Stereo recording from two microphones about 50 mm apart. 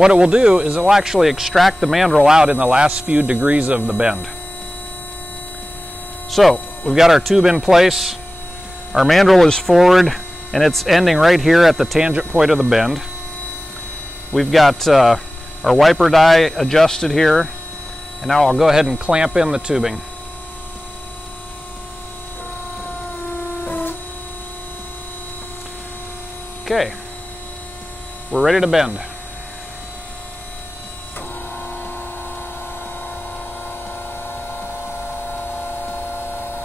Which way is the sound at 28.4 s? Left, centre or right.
Centre.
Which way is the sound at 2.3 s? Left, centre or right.
Right.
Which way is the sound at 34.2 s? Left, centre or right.
Left.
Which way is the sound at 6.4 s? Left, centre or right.
Centre.